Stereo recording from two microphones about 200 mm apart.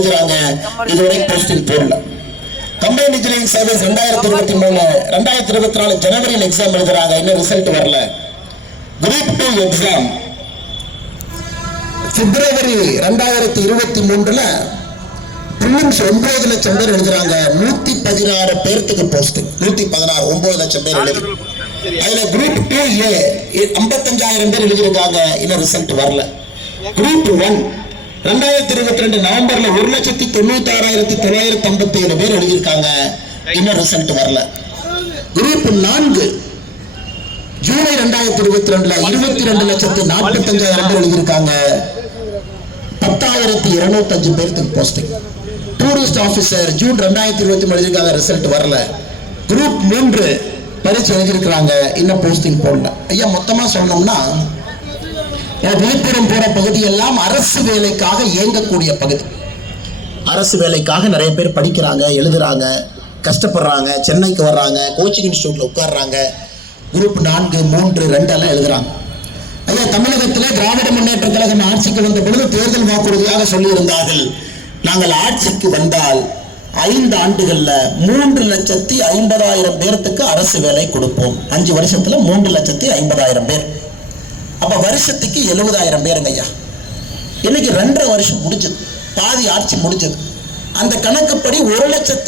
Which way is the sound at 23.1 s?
60° right (ahead or behind).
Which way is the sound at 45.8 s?
50° right (ahead or behind).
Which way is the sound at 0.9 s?
65° right (ahead or behind).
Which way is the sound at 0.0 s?
65° right (ahead or behind).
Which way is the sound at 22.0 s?
65° right (ahead or behind).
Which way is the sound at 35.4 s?
50° right (ahead or behind).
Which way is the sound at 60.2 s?
20° right (ahead or behind).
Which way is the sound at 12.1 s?
50° right (ahead or behind).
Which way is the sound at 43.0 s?
50° right (ahead or behind).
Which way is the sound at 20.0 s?
90° right.